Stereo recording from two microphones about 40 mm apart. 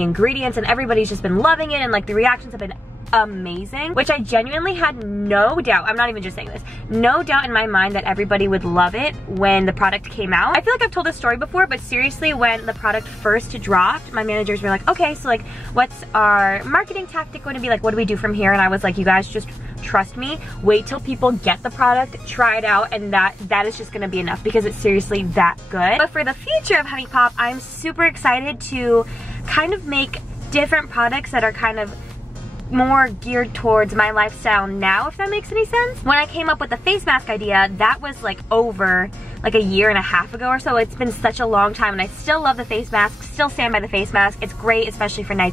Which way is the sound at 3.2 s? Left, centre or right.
Left.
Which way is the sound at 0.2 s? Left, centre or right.
Left.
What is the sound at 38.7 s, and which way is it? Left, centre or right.
A woman's voice, centre.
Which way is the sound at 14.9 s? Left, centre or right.
Centre.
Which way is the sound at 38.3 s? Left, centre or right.
Left.